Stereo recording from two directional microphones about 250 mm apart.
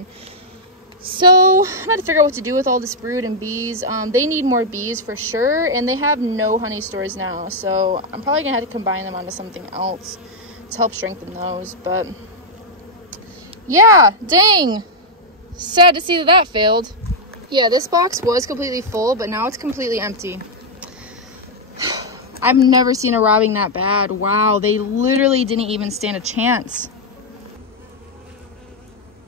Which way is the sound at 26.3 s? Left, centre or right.
Centre.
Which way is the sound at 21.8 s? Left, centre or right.
Centre.